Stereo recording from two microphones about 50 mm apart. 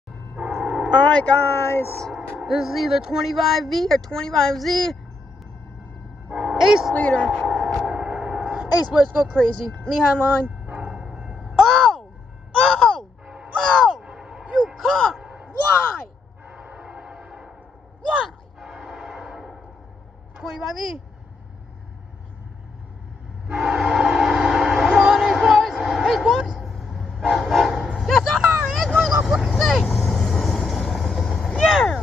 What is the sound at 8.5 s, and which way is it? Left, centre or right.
Speech, right.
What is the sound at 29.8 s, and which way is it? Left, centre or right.
Vehicle, centre.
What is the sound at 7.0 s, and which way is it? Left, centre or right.
Speech, left.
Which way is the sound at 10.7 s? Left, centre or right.
Centre.